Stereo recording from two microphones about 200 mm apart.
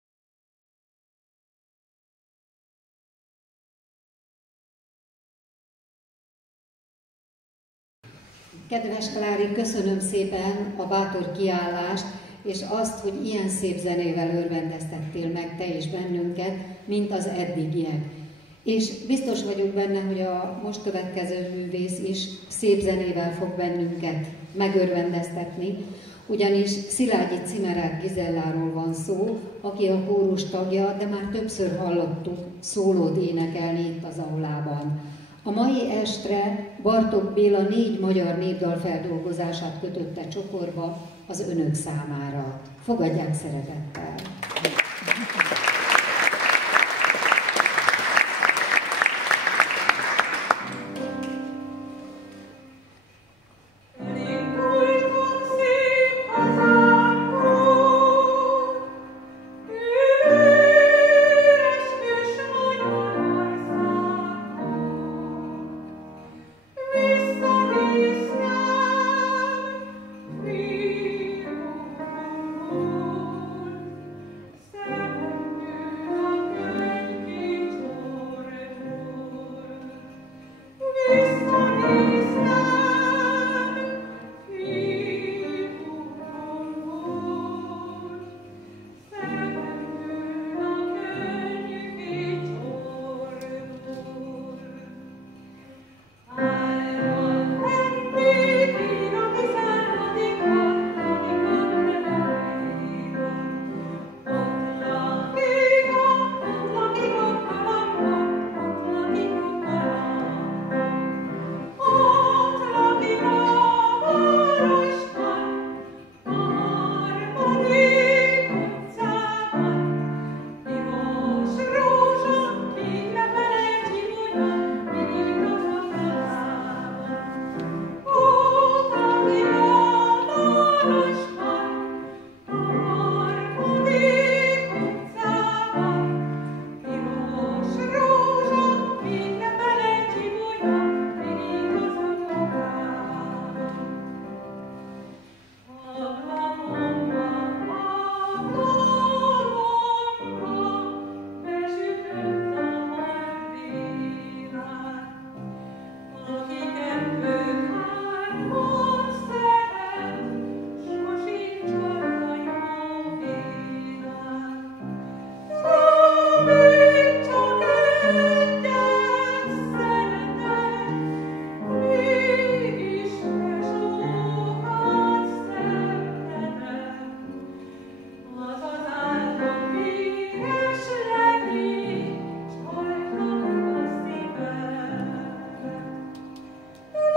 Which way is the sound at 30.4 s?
30° left (ahead or behind).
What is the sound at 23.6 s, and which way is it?
A woman's voice, 30° left (ahead or behind).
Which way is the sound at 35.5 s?
30° left (ahead or behind).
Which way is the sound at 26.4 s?
30° left (ahead or behind).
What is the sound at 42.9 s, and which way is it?
A woman's voice, 30° left (ahead or behind).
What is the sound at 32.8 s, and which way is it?
A woman's voice, 25° left (ahead or behind).